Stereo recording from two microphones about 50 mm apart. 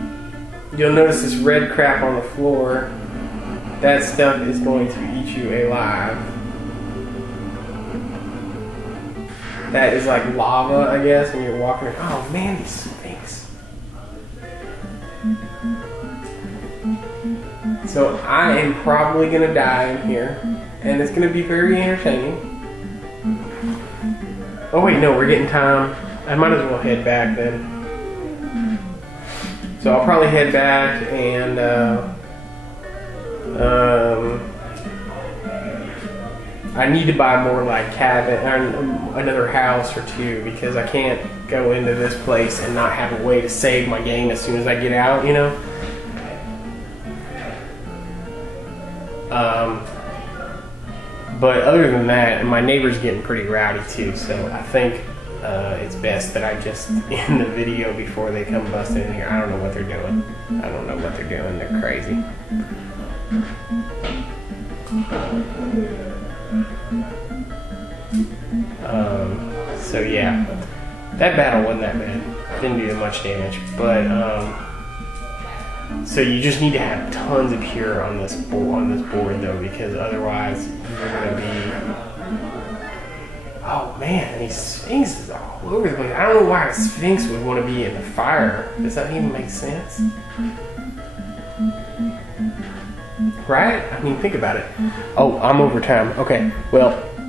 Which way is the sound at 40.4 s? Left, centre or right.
Left.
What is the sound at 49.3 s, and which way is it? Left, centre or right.
Speech, left.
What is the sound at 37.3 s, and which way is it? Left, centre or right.
A man's voice, centre.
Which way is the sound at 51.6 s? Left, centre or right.
Left.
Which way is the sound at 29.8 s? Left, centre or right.
Left.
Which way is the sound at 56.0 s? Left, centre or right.
Left.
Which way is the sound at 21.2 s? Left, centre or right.
Left.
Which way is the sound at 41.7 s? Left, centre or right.
Left.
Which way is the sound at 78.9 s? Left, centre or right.
Centre.